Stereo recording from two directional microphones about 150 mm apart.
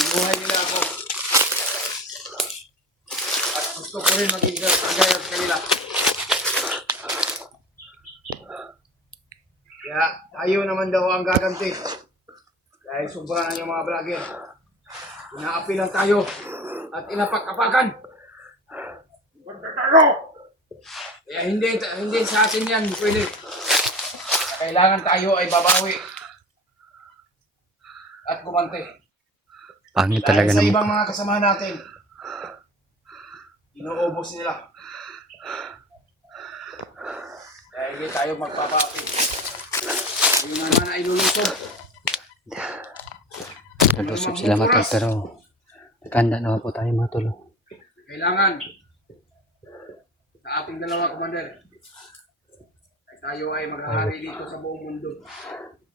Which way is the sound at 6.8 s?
10° right (ahead or behind).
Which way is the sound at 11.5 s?
25° right (ahead or behind).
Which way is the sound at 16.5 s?
15° right (ahead or behind).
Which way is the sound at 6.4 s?
5° left (ahead or behind).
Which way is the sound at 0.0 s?
5° left (ahead or behind).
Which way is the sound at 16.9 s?
5° right (ahead or behind).